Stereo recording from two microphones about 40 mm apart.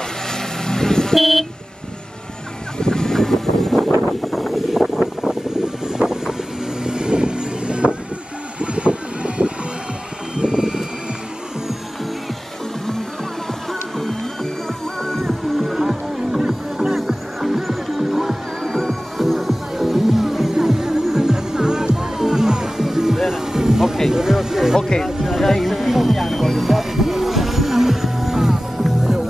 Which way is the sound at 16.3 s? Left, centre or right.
Centre.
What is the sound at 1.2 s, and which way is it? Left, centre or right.
Vehicle, centre.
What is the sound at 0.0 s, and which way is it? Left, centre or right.
Vehicle, centre.